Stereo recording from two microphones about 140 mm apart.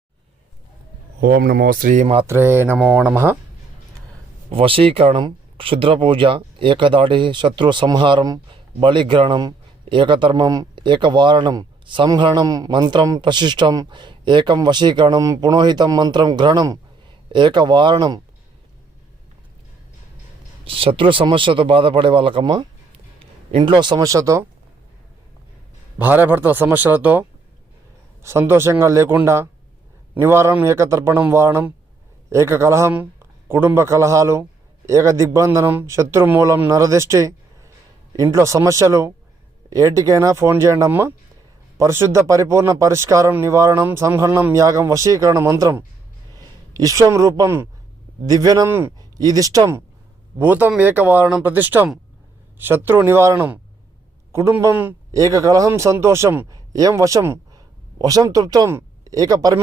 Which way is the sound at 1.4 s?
90° right.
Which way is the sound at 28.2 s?
20° right (ahead or behind).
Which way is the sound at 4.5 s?
40° right (ahead or behind).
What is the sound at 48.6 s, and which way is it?
Speech, 15° right (ahead or behind).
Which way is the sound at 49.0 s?
25° right (ahead or behind).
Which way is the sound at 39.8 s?
25° right (ahead or behind).